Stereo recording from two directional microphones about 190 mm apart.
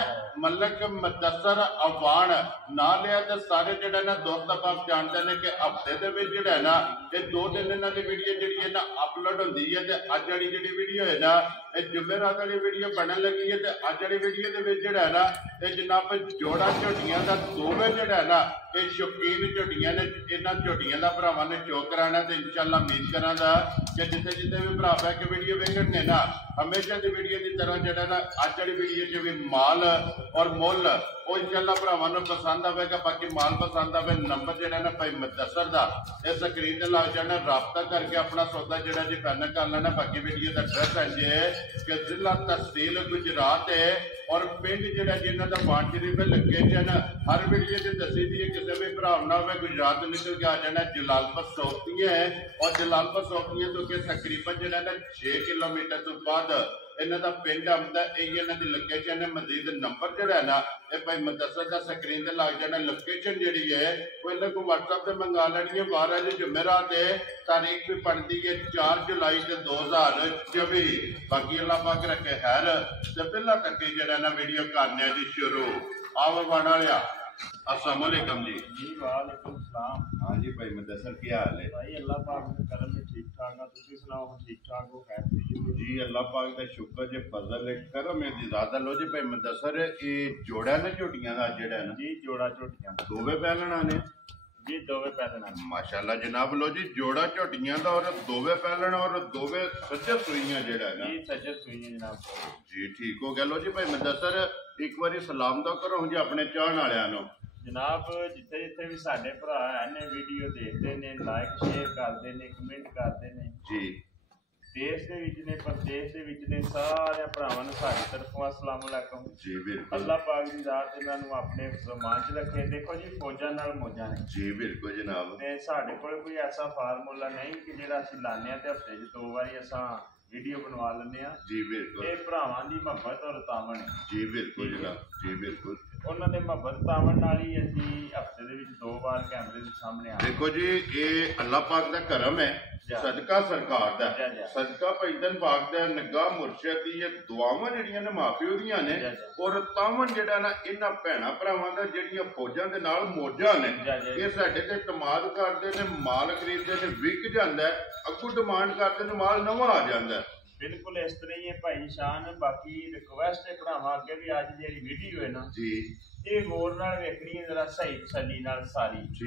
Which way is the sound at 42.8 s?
15° left (ahead or behind).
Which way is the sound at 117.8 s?
Centre (ahead or behind).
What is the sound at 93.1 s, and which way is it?
A man's voice, centre (ahead or behind).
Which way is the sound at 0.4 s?
15° left (ahead or behind).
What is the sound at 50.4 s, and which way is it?
A man's voice, 20° left (ahead or behind).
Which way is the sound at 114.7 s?
Centre (ahead or behind).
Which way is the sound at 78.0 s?
Centre (ahead or behind).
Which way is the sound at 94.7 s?
15° left (ahead or behind).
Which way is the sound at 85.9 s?
Centre (ahead or behind).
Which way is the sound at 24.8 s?
15° left (ahead or behind).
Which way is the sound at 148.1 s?
Centre (ahead or behind).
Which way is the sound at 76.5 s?
15° left (ahead or behind).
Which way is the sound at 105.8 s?
Centre (ahead or behind).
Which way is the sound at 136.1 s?
Centre (ahead or behind).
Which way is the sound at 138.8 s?
Centre (ahead or behind).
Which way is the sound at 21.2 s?
15° left (ahead or behind).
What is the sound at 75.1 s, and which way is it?
A man's voice, centre (ahead or behind).